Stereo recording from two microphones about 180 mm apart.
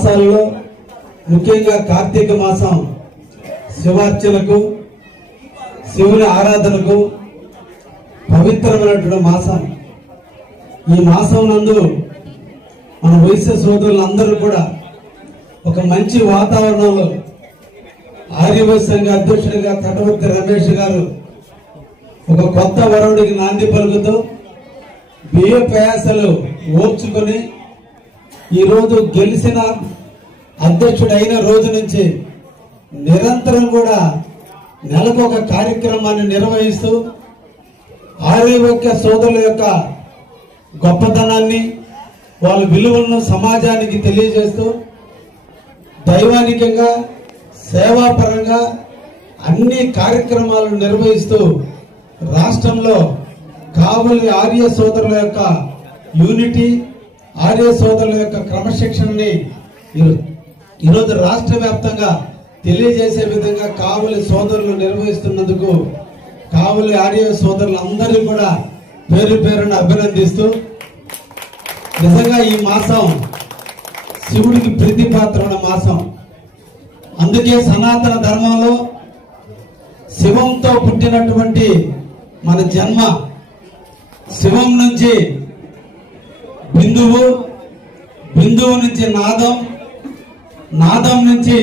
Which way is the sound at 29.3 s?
65° left (ahead or behind).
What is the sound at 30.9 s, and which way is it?
A man's voice, 55° left (ahead or behind).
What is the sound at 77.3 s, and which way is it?
Music, 55° left (ahead or behind).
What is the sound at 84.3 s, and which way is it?
Music, 55° left (ahead or behind).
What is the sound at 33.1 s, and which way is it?
A man's voice, 55° left (ahead or behind).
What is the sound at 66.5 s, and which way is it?
A man's voice, 55° left (ahead or behind).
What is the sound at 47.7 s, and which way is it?
A man's voice, 55° left (ahead or behind).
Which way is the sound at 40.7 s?
55° left (ahead or behind).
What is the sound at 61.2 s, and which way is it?
A man's voice, 55° left (ahead or behind).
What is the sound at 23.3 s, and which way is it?
A man's voice, 65° left (ahead or behind).